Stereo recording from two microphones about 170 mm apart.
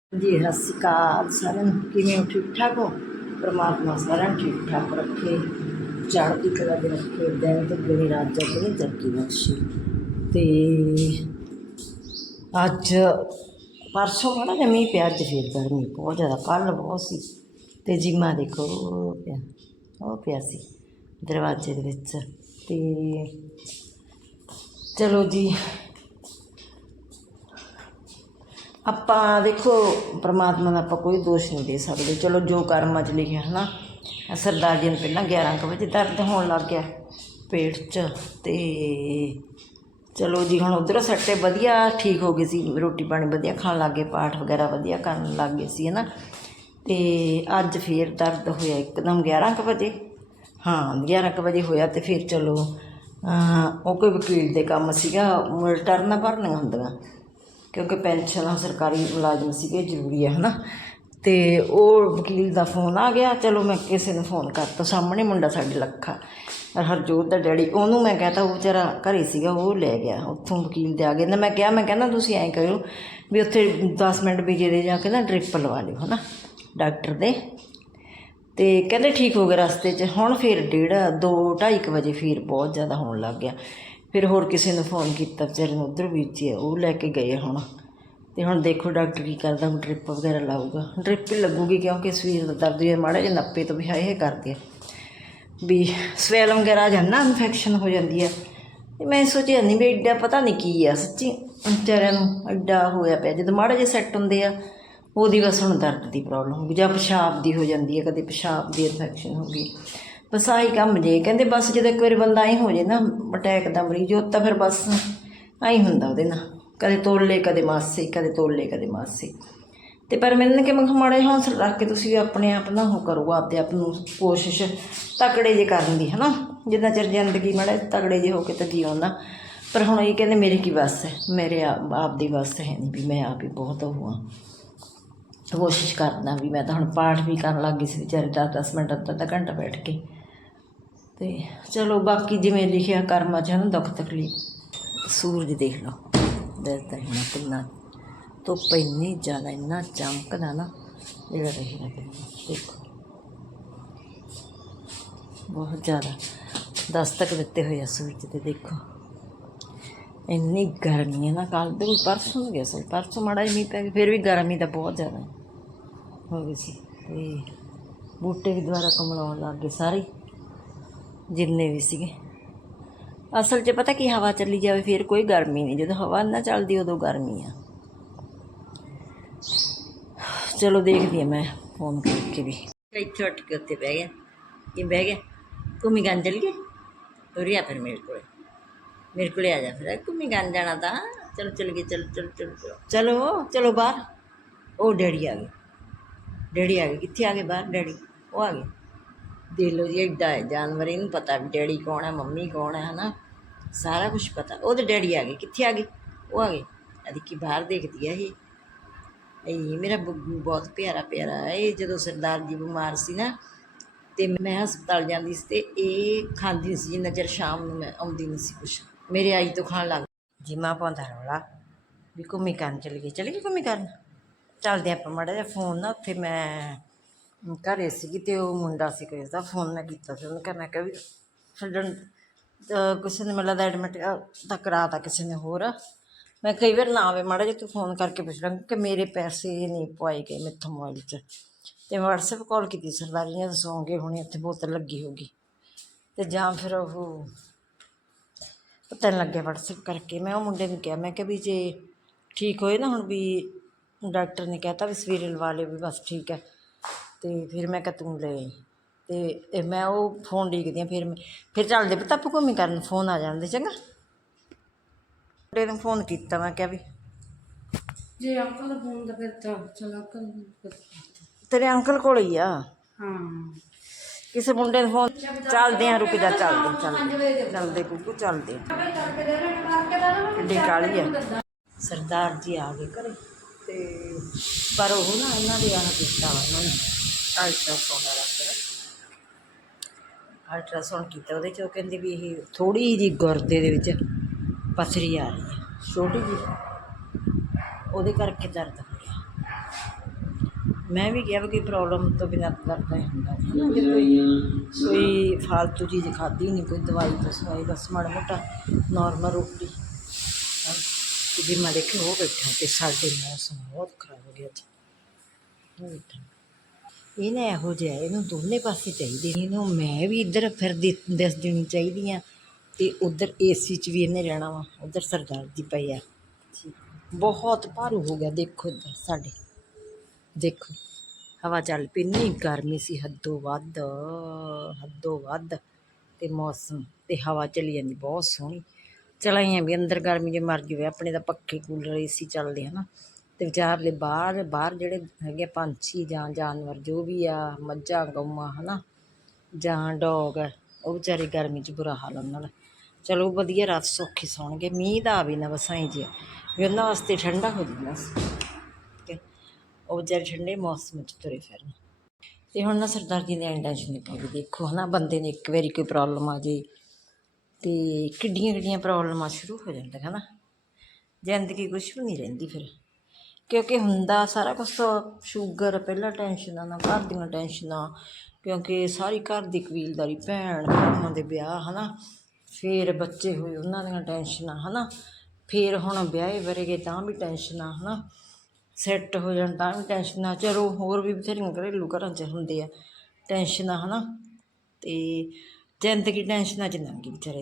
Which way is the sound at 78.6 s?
5° left (ahead or behind).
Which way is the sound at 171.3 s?
5° left (ahead or behind).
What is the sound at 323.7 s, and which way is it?
Speech, centre (ahead or behind).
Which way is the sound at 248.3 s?
10° left (ahead or behind).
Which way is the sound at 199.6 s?
10° right (ahead or behind).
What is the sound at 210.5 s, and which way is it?
Speech, 10° right (ahead or behind).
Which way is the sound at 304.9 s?
5° left (ahead or behind).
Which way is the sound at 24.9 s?
5° right (ahead or behind).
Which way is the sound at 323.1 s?
15° left (ahead or behind).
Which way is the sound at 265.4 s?
Centre (ahead or behind).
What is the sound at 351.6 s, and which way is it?
Speech, 10° left (ahead or behind).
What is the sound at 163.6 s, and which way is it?
Speech, centre (ahead or behind).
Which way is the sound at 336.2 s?
15° left (ahead or behind).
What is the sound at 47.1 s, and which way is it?
A man's voice, centre (ahead or behind).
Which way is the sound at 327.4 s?
5° left (ahead or behind).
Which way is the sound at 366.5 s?
30° left (ahead or behind).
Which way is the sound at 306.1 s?
20° left (ahead or behind).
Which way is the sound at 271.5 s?
15° left (ahead or behind).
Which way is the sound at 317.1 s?
5° right (ahead or behind).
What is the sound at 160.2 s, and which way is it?
A woman's voice, 5° left (ahead or behind).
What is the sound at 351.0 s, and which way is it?
Speech, 5° right (ahead or behind).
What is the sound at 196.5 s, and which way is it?
A man's voice, 10° right (ahead or behind).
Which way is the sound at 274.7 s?
10° right (ahead or behind).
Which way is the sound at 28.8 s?
10° right (ahead or behind).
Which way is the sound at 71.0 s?
5° left (ahead or behind).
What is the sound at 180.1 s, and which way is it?
Speech, 10° left (ahead or behind).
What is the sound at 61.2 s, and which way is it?
A man's voice, 10° left (ahead or behind).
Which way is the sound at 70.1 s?
5° left (ahead or behind).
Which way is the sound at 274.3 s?
5° left (ahead or behind).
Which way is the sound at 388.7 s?
5° right (ahead or behind).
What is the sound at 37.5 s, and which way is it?
Speech, 5° left (ahead or behind).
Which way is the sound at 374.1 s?
5° left (ahead or behind).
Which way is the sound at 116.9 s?
Centre (ahead or behind).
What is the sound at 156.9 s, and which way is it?
A woman's voice, centre (ahead or behind).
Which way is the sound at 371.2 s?
Centre (ahead or behind).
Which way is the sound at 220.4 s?
Centre (ahead or behind).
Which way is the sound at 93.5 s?
5° left (ahead or behind).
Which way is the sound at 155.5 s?
10° right (ahead or behind).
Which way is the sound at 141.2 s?
5° left (ahead or behind).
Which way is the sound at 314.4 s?
5° right (ahead or behind).